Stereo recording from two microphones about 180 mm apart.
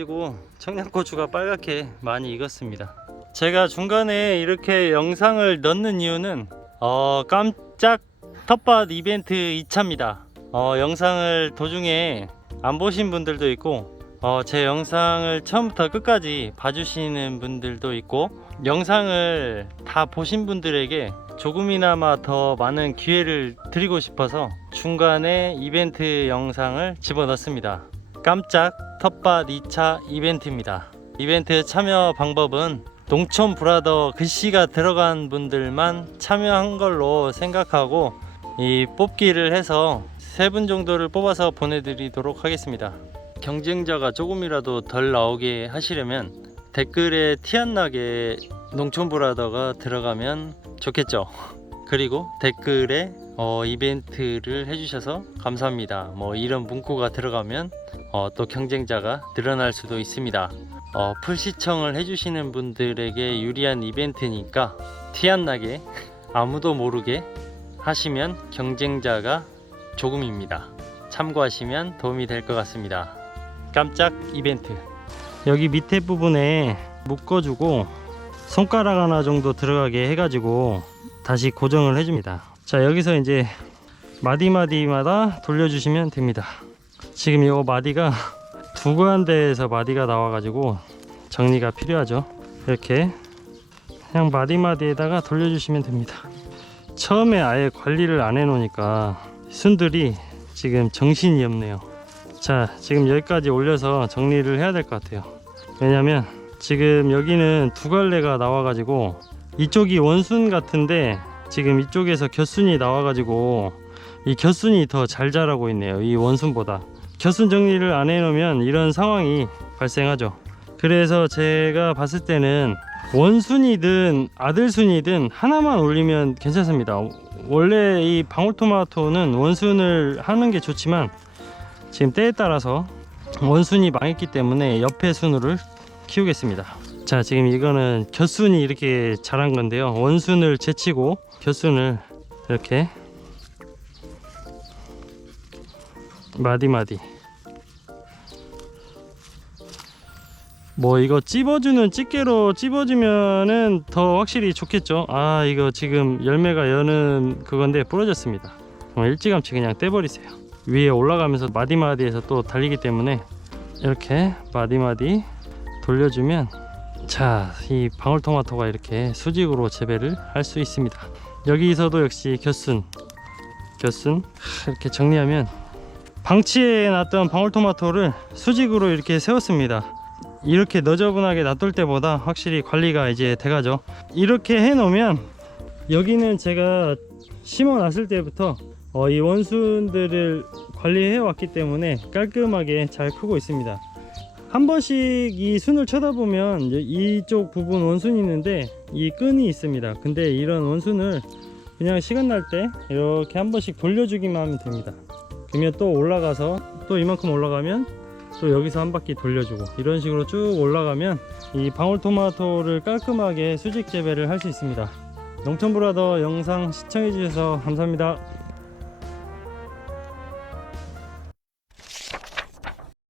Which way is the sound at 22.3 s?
15° right (ahead or behind).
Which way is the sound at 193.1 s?
Centre (ahead or behind).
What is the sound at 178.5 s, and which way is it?
Speech, centre (ahead or behind).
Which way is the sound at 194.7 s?
20° right (ahead or behind).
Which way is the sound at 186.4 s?
20° right (ahead or behind).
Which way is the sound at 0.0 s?
Centre (ahead or behind).